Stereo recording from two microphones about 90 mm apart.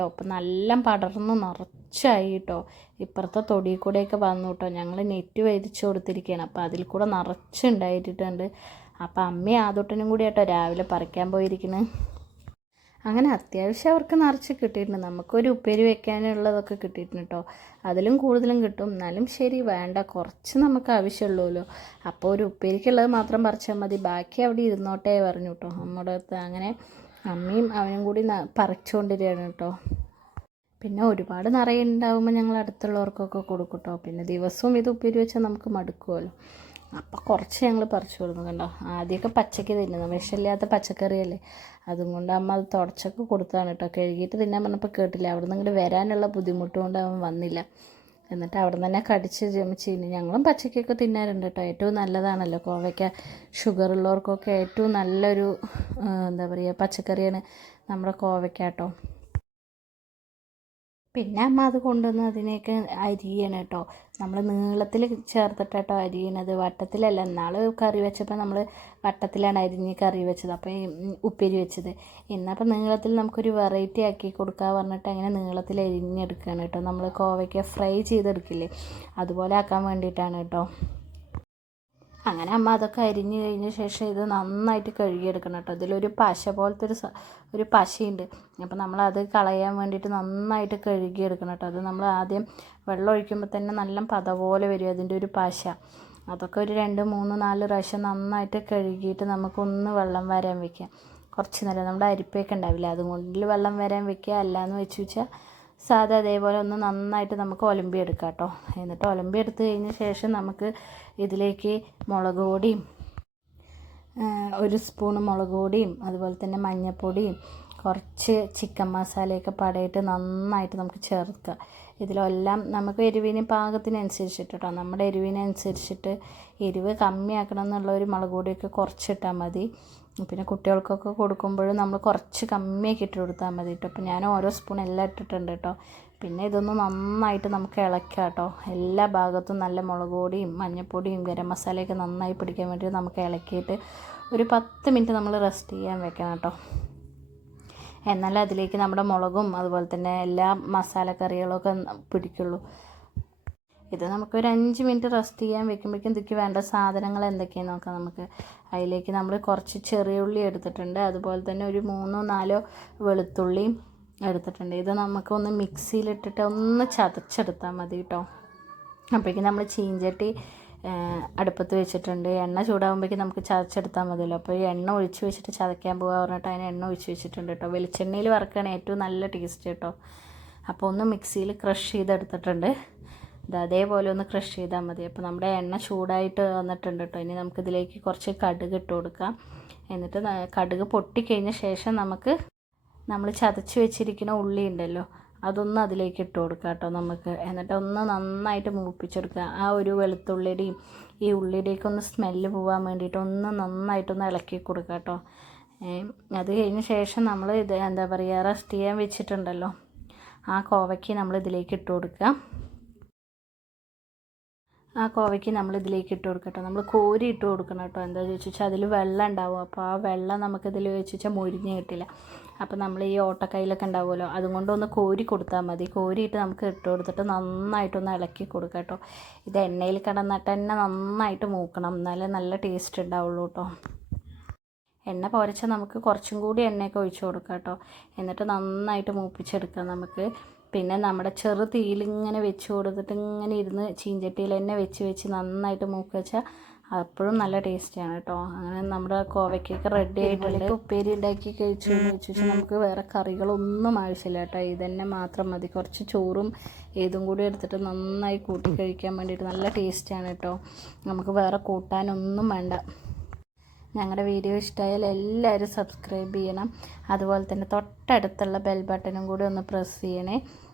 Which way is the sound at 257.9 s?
10° right (ahead or behind).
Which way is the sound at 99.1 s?
30° left (ahead or behind).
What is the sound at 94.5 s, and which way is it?
A woman's voice, 25° left (ahead or behind).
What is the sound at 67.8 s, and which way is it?
Speech, 20° right (ahead or behind).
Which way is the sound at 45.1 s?
40° right (ahead or behind).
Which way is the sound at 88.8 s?
40° left (ahead or behind).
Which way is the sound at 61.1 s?
30° right (ahead or behind).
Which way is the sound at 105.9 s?
25° left (ahead or behind).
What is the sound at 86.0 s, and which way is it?
Speech, 30° left (ahead or behind).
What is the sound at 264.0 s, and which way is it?
A woman's voice, 25° right (ahead or behind).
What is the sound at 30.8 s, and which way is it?
A woman's voice, 40° right (ahead or behind).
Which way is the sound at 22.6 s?
35° right (ahead or behind).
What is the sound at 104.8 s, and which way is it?
Speech, 15° right (ahead or behind).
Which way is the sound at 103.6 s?
30° left (ahead or behind).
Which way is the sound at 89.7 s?
45° left (ahead or behind).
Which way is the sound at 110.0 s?
20° left (ahead or behind).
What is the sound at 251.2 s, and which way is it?
A woman's voice, 45° right (ahead or behind).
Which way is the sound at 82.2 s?
20° right (ahead or behind).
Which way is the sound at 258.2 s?
20° right (ahead or behind).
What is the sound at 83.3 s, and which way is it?
A woman's voice, 30° left (ahead or behind).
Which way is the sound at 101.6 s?
25° left (ahead or behind).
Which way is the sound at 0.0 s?
15° right (ahead or behind).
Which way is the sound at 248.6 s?
5° left (ahead or behind).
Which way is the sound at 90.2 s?
55° left (ahead or behind).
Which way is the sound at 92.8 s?
20° left (ahead or behind).